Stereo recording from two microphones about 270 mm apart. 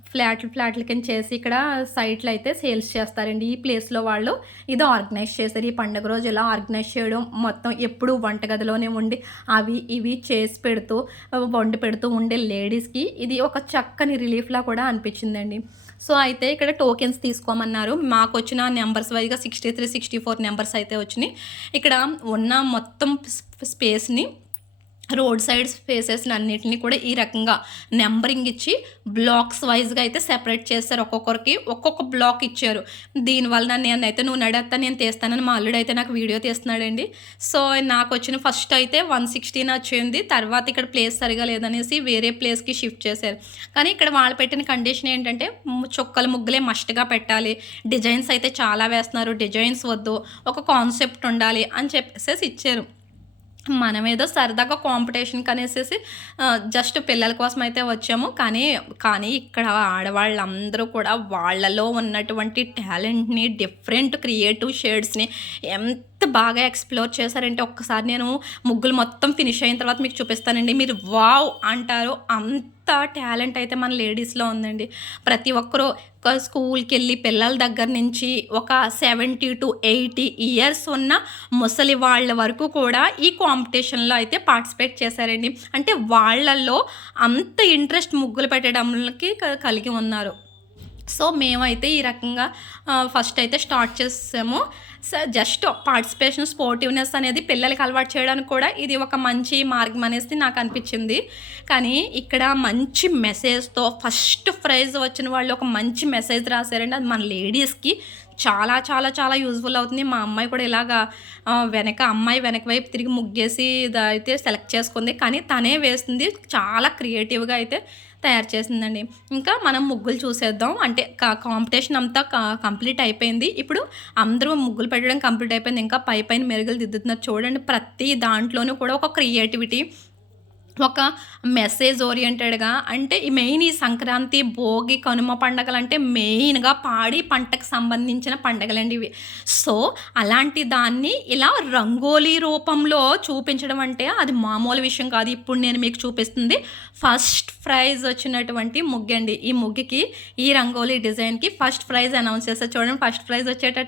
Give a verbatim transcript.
ఫ్లాట్లు ఫ్లాట్ల కింద చేసి ఇక్కడ సైట్లు అయితే సేల్స్ చేస్తారండి. ఈ ప్లేస్లో వాళ్ళు ఇది ఆర్గనైజ్ చేశారు. ఈ పండుగ రోజు ఇలా ఆర్గనైజ్ చేయడం, మొత్తం ఎప్పుడు వంటగదిలోనే ఉండి అవి ఇవి చేసి పెడుతూ వండి పెడుతూ ఉండే లేడీస్కి ఇది ఒక చక్కని రిలీఫ్లా కూడా అనిపించిందండి. సో అయితే ఇక్కడ టోకెన్స్ తీసుకోమన్నారు. మాకు వచ్చిన నెంబర్స్ వైజ్గా sixty three sixty four numbers అయితే వచ్చినాయి. ఇక్కడ ఉన్న మొత్తం స్పేస్ని, రోడ్ సైడ్ స్పేసెస్ అన్నిటిని కూడా ఈ రకంగా నెంబరింగ్ ఇచ్చి బ్లాక్స్ వైజ్గా అయితే సెపరేట్ చేస్తారు. ఒక్కొక్కరికి ఒక్కొక్క బ్లాక్ ఇచ్చారు. దీనివల్ల నేనైతే నువ్వు నడేస్తా నేను తీస్తానని మా అల్లుడు అయితే నాకు వీడియో తీస్తున్నాడండి. సో నాకు వచ్చిన ఫస్ట్ అయితే వన్ సిక్స్టీన్ వచ్చింది. తర్వాత ఇక్కడ ప్లేస్ సరిగా లేదనేసి వేరే ప్లేస్కి షిఫ్ట్ చేశారు. కానీ ఇక్కడ వాళ్ళు పెట్టిన కండిషన్ ఏంటంటే చుక్కల ముగ్గులే మస్ట్గా పెట్టాలి, డిజైన్స్ అయితే చాలా వేస్తున్నారు, డిజైన్స్ వద్దు, ఒక కాన్సెప్ట్ ఉండాలి అని చెప్పేసి ఇచ్చారు. మనం ఏదో సరదాగా కాంపిటీషన్ కనేసేసి జస్ట్ పిల్లల కోసం అయితే వచ్చాము. కానీ కానీ ఇక్కడ ఆడవాళ్ళందరూ కూడా వాళ్ళలో ఉన్నటువంటి టాలెంట్ని, డిఫరెంట్ క్రియేటివ్ షేడ్స్ని ఎంత బాగా ఎక్స్ప్లోర్ చేశారంటే ఒక్కసారి నేను ముగ్గులు మొత్తం ఫినిష్ అయిన తర్వాత మీకు చూపిస్తానండి. మీరు వావ్ అంటారు, అంత టాలెంట్ అయితే మన లేడీస్లో ఉందండి. ప్రతి ఒక్కరూ ఒక స్కూల్కి వెళ్ళి పిల్లల దగ్గర నుంచి ఒక సెవెంటీ టు ఎయిటీ ఇయర్స్ ఉన్న ముసలి వాళ్ళ వరకు కూడా ఈ కాంపిటీషన్లో అయితే పార్టిసిపేట్ చేశారండి. అంటే వాళ్ళల్లో అంత ఇంట్రెస్ట్ ముగ్గులు పెట్టడానికి కలిగి ఉన్నారు. సో మేమైతే ఈ రకంగా ఫస్ట్ అయితే స్టార్ట్ చేసాము. సార్ జస్ట్ పార్టిసిపేషన్, స్పోర్టివ్నెస్ అనేది పిల్లలకి అలవాటు చేయడానికి కూడా ఇది ఒక మంచి మార్గం అనేసి నాకు అనిపించింది. కానీ ఇక్కడ మంచి మెసేజ్తో ఫస్ట్ ప్రైజ్ వచ్చిన వాళ్ళు ఒక మంచి మెసేజ్ రాశారండి. అది మన లేడీస్కి చాలా చాలా చాలా యూజ్ఫుల్ అవుతుంది. మా అమ్మాయి కూడా ఇలాగా వెనక అమ్మాయి వెనక వైపు తిరిగి ముగ్గేసి అయితే సెలెక్ట్ చేసుకుంది. కానీ తనే వేస్తుంది, చాలా క్రియేటివ్గా అయితే తయారు చేసిందండి. ఇంకా మనం ముగ్గులు చూసేద్దాం. అంటే కాంపిటీషన్ అంతా కంప్లీట్ అయిపోయింది. ఇప్పుడు అందరూ ముగ్గులు పెట్టడం కంప్లీట్ అయిపోయింది. ఇంకా పై పైన మెరుగులు దిద్దుతున్నారు. చూడండి, ప్రతి దాంట్లోనూ కూడా ఒక క్రియేటివిటీ, ఒక మెసేజ్ ఓరియంటెడ్గా. అంటే ఈ మెయిన్ ఈ సంక్రాంతి, భోగి, కనుమ పండగలు అంటే మెయిన్గా పాడి పంటకు సంబంధించిన పండగలండి ఇవి. సో అలాంటి దాన్ని ఇలా రంగోలీ రూపంలో చూపించడం అంటే అది మామూలు విషయం కాదు. ఇప్పుడు నేను మీకు చూపిస్తుంది ఫస్ట్ ప్రైజ్ వచ్చినటువంటి ముగ్గు అండి. ఈ ముగ్గుకి, ఈ రంగోలీ డిజైన్కి ఫస్ట్ ప్రైజ్ అనౌన్స్ చేస్తారు. చూడండి, ఫస్ట్ ప్రైజ్ వచ్చేటట్టు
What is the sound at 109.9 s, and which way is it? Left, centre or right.
A woman's voice, centre.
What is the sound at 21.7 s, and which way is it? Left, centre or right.
Speech, centre.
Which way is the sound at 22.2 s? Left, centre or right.
Centre.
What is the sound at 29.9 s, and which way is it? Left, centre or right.
A woman's voice, centre.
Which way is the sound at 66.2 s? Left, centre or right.
Centre.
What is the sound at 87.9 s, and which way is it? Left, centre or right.
A woman's voice, centre.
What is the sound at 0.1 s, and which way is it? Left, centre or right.
A woman's voice, centre.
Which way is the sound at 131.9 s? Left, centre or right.
Centre.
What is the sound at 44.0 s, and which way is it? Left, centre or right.
A woman's voice, centre.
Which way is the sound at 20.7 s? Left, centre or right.
Centre.